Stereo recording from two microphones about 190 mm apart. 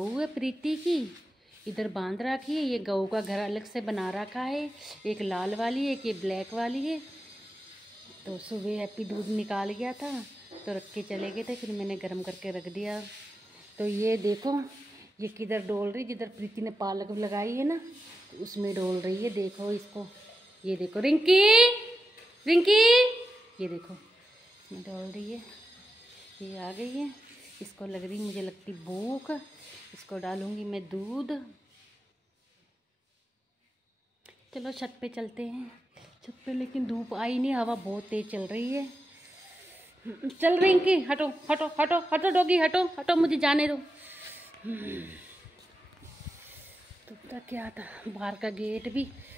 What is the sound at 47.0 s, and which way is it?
Speech, 10° right (ahead or behind).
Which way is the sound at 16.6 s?
15° right (ahead or behind).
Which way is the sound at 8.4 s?
5° right (ahead or behind).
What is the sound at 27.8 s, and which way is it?
Speech, 5° left (ahead or behind).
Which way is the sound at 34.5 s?
Centre (ahead or behind).